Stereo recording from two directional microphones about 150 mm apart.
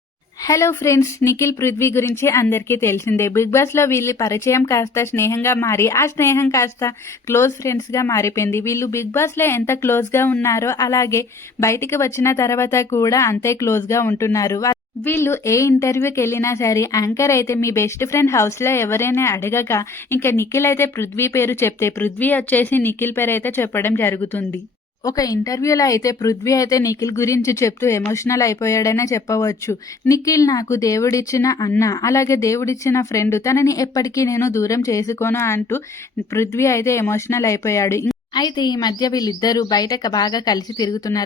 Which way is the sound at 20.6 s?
15° left (ahead or behind).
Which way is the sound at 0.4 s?
20° left (ahead or behind).